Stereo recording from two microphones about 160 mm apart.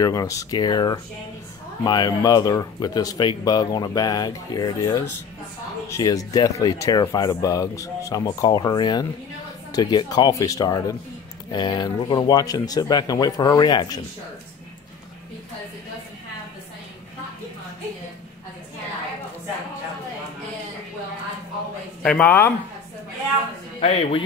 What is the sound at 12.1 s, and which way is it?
Speech, 25° left (ahead or behind).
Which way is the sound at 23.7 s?
40° left (ahead or behind).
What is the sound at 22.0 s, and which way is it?
Speech, 10° left (ahead or behind).